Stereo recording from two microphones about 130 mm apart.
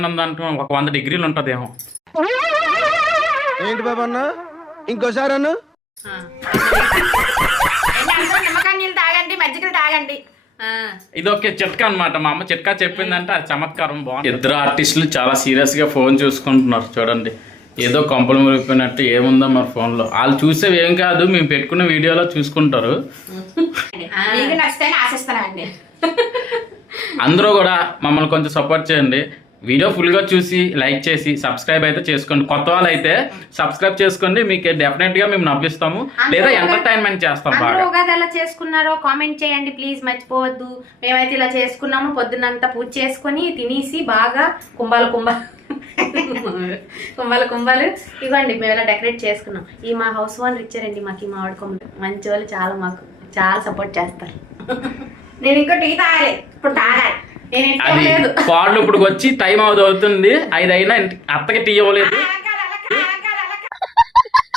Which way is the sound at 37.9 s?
20° right (ahead or behind).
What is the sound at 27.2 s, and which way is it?
A man's voice, 5° left (ahead or behind).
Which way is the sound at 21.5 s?
5° left (ahead or behind).